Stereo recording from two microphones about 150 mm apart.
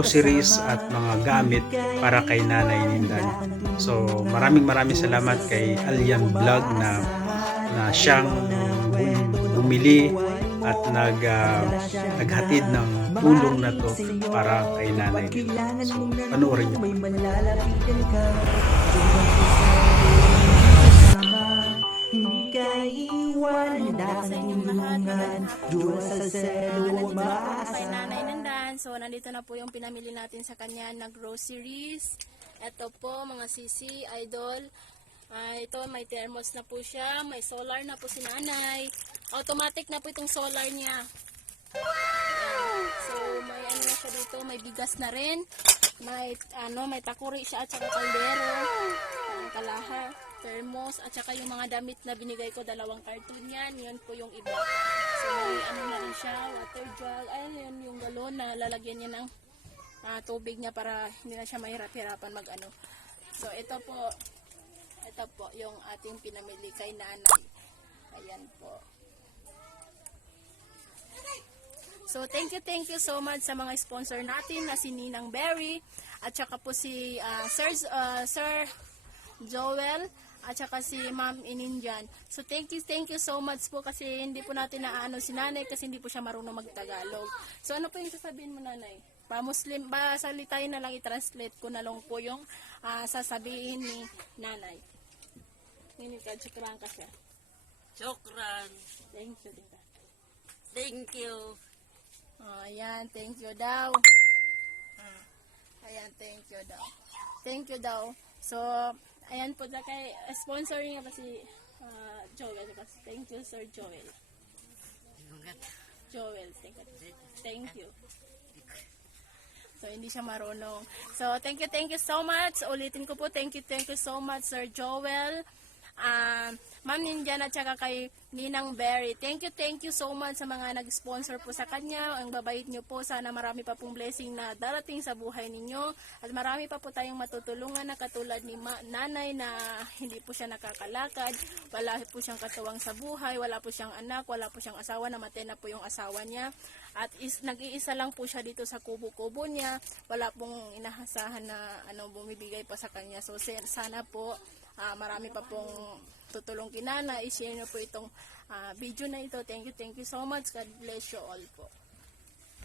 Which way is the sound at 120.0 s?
20° right (ahead or behind).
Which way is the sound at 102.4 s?
35° right (ahead or behind).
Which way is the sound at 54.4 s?
Centre (ahead or behind).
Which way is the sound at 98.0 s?
Centre (ahead or behind).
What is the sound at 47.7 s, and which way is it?
Speech, centre (ahead or behind).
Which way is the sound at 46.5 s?
20° right (ahead or behind).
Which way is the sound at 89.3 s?
25° right (ahead or behind).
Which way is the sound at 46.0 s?
20° right (ahead or behind).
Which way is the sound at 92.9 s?
20° right (ahead or behind).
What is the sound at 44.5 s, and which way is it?
Speech, 25° right (ahead or behind).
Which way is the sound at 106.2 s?
25° right (ahead or behind).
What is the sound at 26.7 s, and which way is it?
Speech, 20° right (ahead or behind).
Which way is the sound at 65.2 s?
25° right (ahead or behind).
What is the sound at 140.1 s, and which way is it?
Speech, 15° right (ahead or behind).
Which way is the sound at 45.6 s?
Centre (ahead or behind).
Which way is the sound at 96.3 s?
35° right (ahead or behind).